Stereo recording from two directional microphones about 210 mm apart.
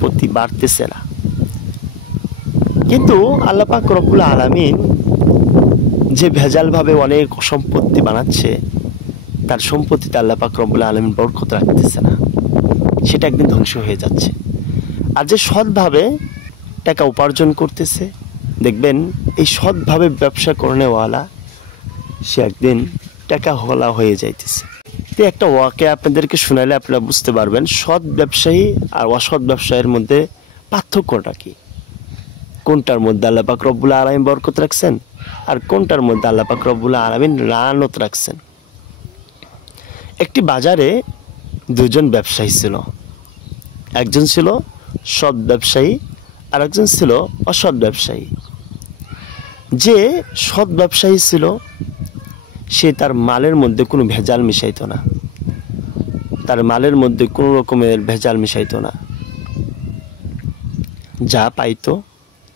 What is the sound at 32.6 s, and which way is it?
Speech, 35° left (ahead or behind).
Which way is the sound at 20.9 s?
35° left (ahead or behind).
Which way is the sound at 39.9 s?
40° left (ahead or behind).